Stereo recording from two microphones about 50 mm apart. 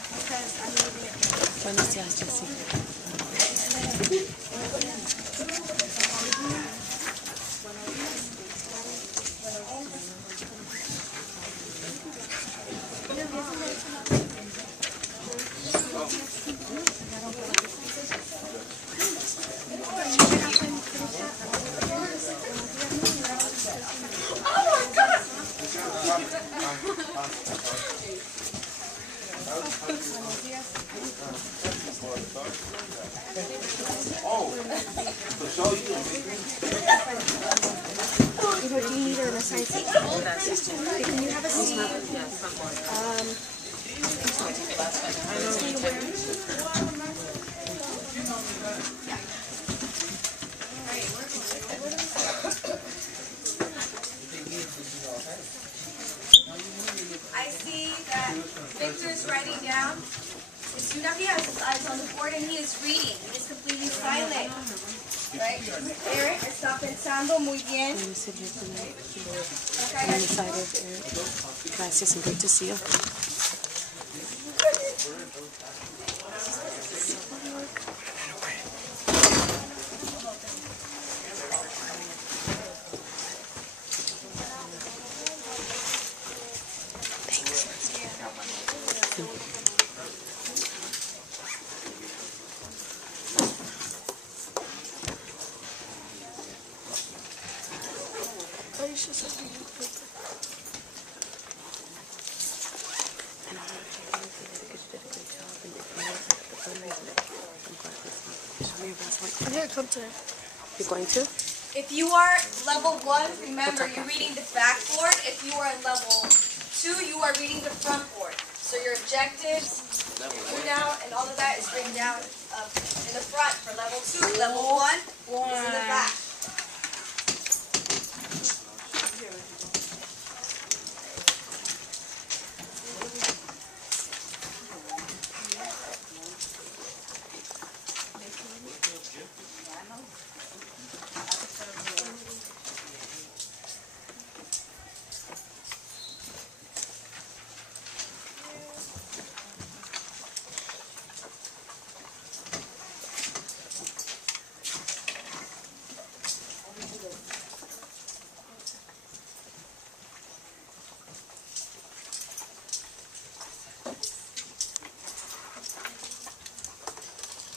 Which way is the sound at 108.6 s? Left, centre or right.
Right.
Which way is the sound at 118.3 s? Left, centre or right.
Centre.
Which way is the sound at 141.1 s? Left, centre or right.
Centre.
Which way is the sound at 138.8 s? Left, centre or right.
Left.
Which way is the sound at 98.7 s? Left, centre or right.
Right.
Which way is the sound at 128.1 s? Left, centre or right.
Centre.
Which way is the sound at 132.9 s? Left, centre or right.
Centre.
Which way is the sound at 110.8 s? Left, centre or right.
Centre.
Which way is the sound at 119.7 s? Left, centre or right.
Centre.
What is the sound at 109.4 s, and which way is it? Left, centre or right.
Speech, centre.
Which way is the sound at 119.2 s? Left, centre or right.
Centre.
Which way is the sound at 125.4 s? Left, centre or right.
Left.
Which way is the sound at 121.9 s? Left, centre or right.
Centre.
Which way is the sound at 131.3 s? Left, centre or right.
Centre.